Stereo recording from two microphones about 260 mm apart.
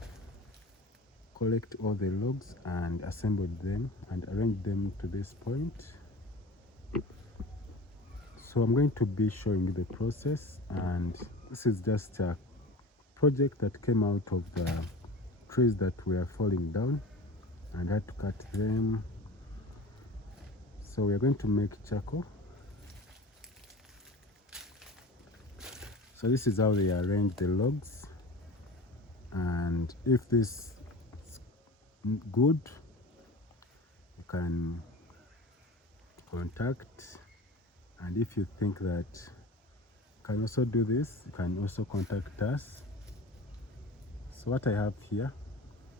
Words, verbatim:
collect all the logs and assembled them and arrange them to this point. So I'm going to be showing you the process, and this is just a project that came out of the trees that were falling down and I had to cut them. So we are going to make charcoal. So this is how they arrange the logs, and if this is good, you can contact, and if you think that you can also do this, you can also contact us. So what I have here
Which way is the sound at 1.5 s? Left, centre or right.
Left.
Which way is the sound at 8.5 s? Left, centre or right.
Left.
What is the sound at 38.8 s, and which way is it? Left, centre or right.
Speech, left.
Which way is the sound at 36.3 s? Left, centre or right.
Centre.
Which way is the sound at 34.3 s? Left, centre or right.
Centre.